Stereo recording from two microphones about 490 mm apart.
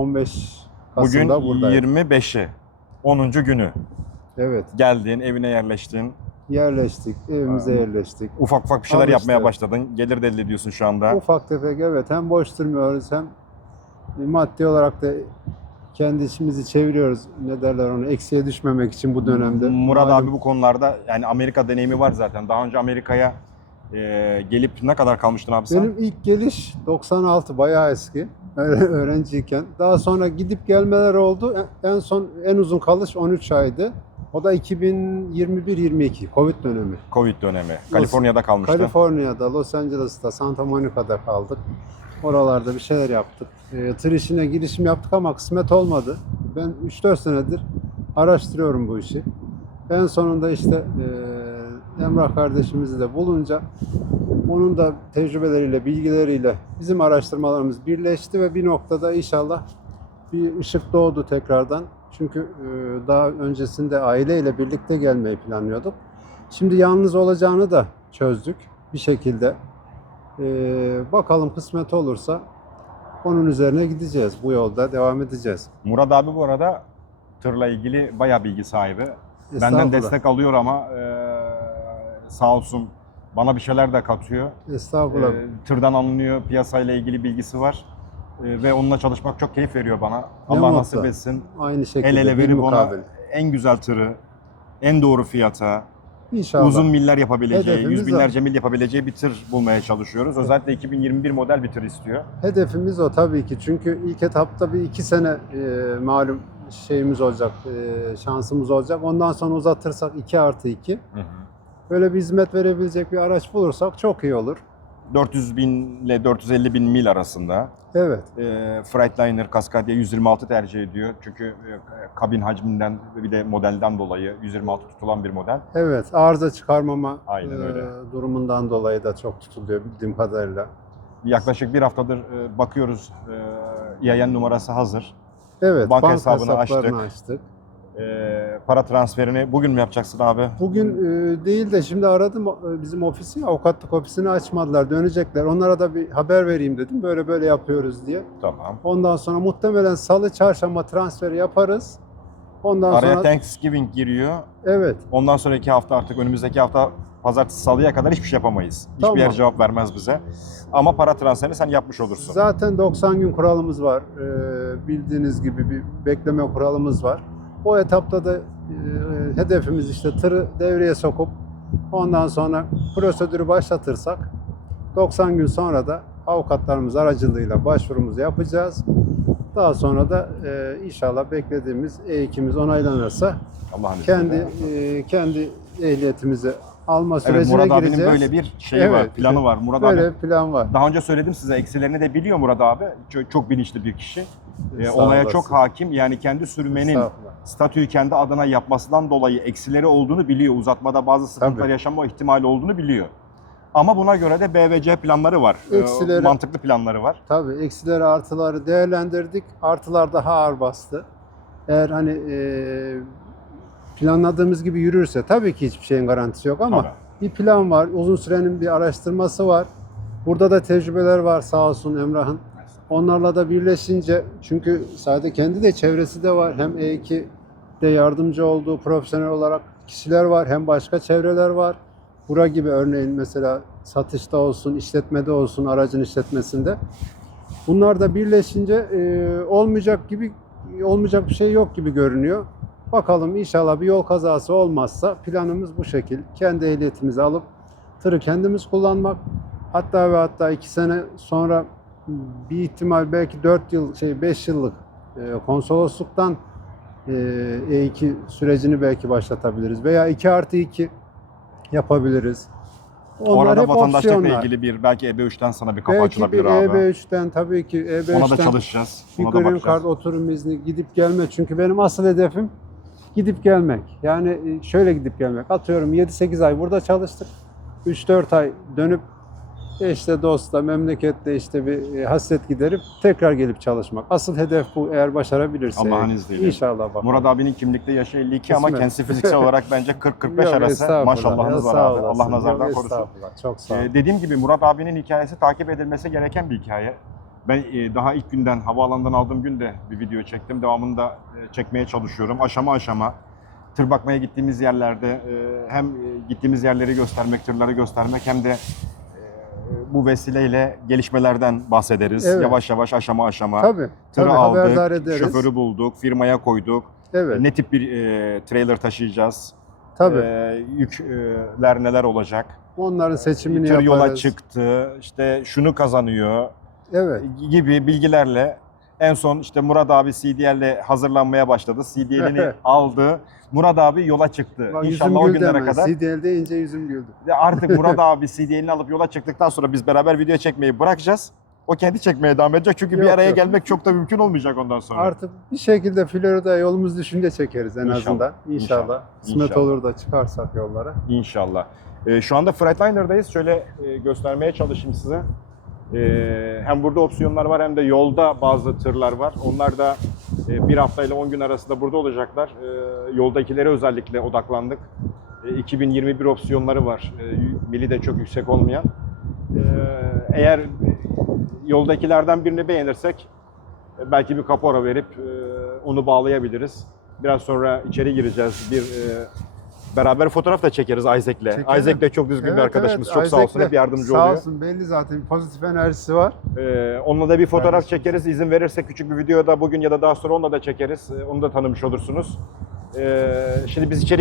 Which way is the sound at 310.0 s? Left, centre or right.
Left.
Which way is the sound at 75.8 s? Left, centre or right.
Left.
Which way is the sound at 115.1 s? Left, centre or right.
Left.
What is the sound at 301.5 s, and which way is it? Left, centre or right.
Speech, left.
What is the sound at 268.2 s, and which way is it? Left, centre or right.
Speech, left.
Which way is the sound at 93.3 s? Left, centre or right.
Left.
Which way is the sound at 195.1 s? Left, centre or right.
Left.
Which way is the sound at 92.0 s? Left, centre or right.
Left.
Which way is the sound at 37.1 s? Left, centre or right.
Left.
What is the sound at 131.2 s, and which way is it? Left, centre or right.
A man's voice, left.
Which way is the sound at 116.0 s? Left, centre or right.
Left.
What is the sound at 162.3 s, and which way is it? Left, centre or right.
A man's voice, centre.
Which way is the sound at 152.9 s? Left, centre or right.
Left.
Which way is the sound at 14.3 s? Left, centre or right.
Centre.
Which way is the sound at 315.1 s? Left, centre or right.
Left.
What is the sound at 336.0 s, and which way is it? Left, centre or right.
Speech, centre.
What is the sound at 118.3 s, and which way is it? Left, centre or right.
A man's voice, left.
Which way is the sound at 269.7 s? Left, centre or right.
Centre.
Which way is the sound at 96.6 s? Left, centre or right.
Left.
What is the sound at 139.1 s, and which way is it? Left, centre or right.
Speech, left.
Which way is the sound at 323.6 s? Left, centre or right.
Left.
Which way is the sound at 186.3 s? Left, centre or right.
Centre.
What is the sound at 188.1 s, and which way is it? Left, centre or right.
A man's voice, left.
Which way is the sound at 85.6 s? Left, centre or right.
Left.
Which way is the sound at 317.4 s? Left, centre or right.
Left.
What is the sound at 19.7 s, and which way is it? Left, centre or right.
A man's voice, left.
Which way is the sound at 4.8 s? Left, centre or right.
Left.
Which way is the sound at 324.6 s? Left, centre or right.
Left.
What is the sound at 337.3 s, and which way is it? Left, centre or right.
Speech, left.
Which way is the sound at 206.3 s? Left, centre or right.
Left.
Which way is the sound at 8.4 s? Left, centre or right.
Left.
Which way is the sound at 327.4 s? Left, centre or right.
Left.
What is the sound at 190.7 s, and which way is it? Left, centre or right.
A man's voice, left.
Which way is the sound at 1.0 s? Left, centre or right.
Left.